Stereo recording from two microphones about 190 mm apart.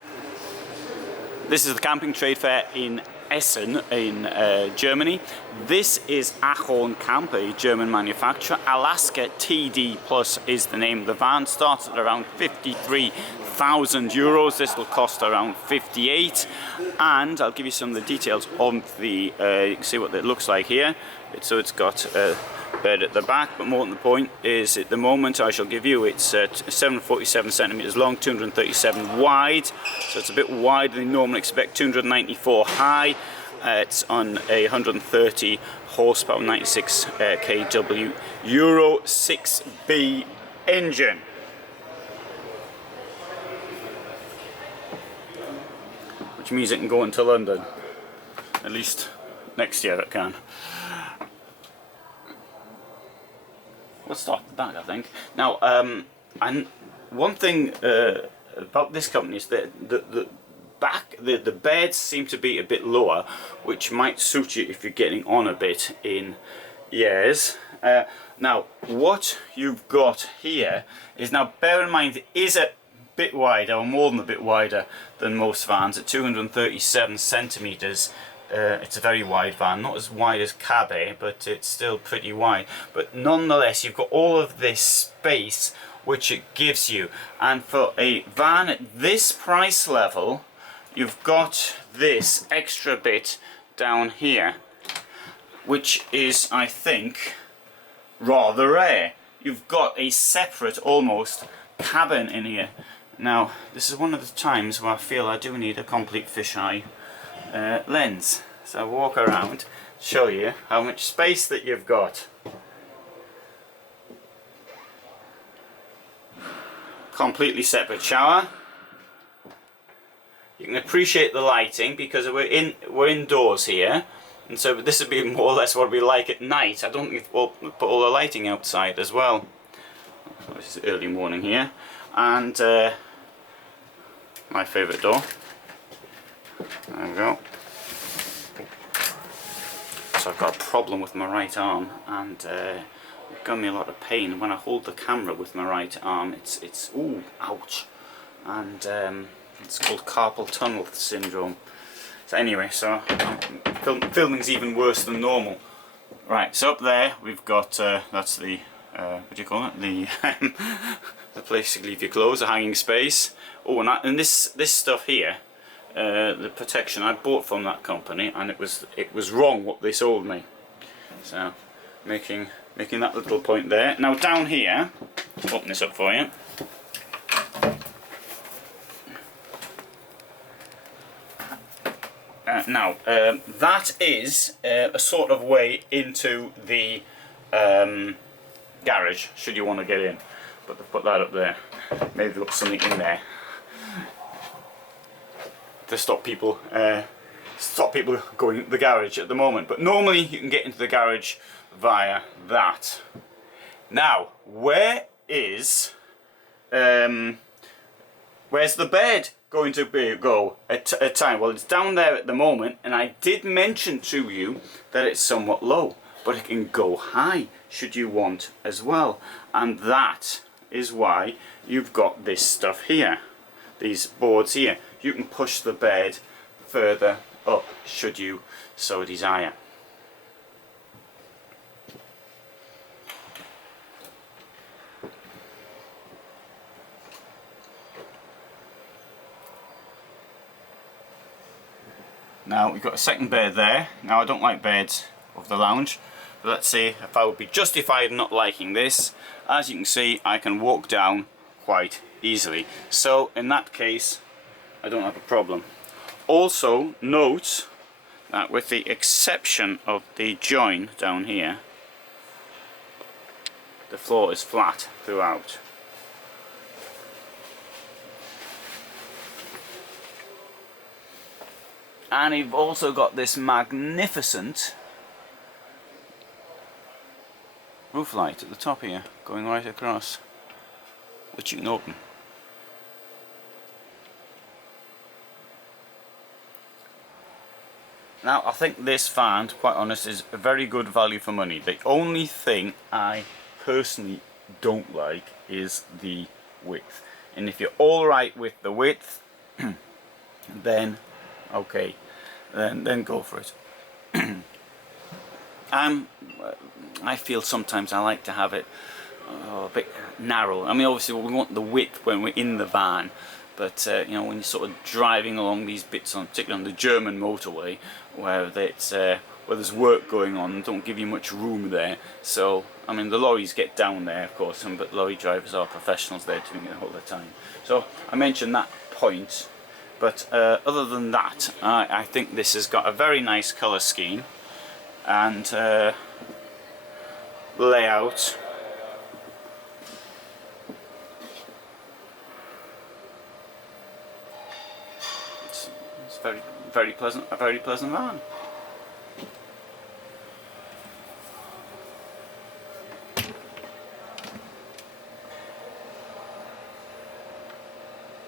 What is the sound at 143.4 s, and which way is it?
Speech, 5° right (ahead or behind).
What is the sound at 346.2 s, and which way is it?
Speech, 10° right (ahead or behind).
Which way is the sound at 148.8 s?
10° right (ahead or behind).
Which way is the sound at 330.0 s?
10° right (ahead or behind).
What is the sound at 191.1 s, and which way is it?
Speech, 10° right (ahead or behind).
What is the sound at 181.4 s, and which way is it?
Speech, 10° right (ahead or behind).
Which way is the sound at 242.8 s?
5° right (ahead or behind).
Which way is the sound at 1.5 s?
Centre (ahead or behind).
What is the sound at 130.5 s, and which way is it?
Speech, 5° right (ahead or behind).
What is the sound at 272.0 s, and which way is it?
Speech, 5° right (ahead or behind).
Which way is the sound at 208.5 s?
5° right (ahead or behind).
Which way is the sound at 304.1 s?
5° right (ahead or behind).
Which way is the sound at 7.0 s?
5° right (ahead or behind).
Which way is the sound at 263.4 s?
5° right (ahead or behind).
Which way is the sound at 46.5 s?
10° right (ahead or behind).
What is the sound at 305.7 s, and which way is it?
Speech, 5° right (ahead or behind).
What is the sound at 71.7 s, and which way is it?
Speech, 5° right (ahead or behind).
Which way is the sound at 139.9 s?
5° right (ahead or behind).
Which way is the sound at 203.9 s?
5° right (ahead or behind).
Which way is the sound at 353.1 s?
10° right (ahead or behind).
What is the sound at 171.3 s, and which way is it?
Speech, 5° right (ahead or behind).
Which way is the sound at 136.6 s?
10° right (ahead or behind).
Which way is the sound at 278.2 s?
5° right (ahead or behind).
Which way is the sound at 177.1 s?
10° right (ahead or behind).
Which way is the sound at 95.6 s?
5° right (ahead or behind).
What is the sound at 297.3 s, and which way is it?
Speech, 5° right (ahead or behind).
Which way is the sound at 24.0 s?
5° right (ahead or behind).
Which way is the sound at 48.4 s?
10° right (ahead or behind).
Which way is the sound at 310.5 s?
5° right (ahead or behind).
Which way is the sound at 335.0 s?
5° right (ahead or behind).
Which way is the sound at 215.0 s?
Centre (ahead or behind).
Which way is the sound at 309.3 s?
15° right (ahead or behind).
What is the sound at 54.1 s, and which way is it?
A man's voice, 5° right (ahead or behind).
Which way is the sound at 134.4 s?
5° right (ahead or behind).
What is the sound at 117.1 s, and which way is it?
Speech, 5° right (ahead or behind).